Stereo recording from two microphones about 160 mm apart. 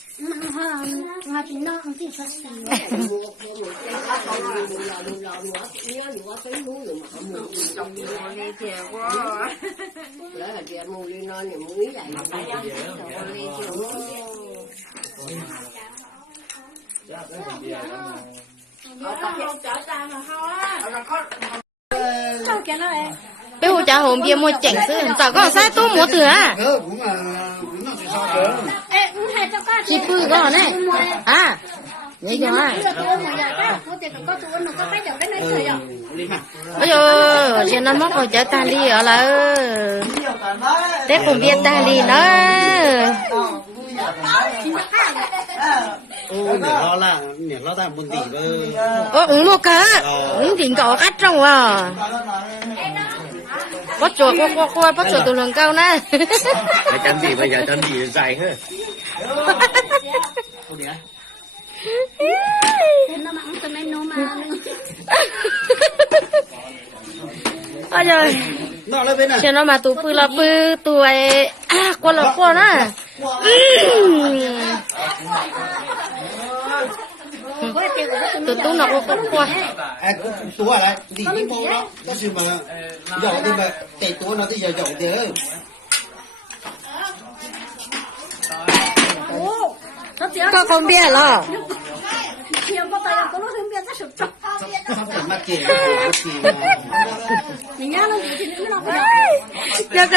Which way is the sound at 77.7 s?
45° right (ahead or behind).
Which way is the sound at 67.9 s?
10° right (ahead or behind).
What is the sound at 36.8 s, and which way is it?
A woman's voice, 10° right (ahead or behind).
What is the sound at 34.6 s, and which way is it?
A woman's voice, 55° right (ahead or behind).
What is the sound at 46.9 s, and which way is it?
A man's voice, 40° left (ahead or behind).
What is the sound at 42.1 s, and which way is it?
Music, 10° right (ahead or behind).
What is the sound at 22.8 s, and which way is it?
A woman's voice, 40° right (ahead or behind).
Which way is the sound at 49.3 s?
20° right (ahead or behind).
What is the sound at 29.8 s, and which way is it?
A woman's voice, 25° right (ahead or behind).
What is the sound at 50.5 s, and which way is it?
A woman's voice, 5° right (ahead or behind).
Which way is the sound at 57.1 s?
90° right.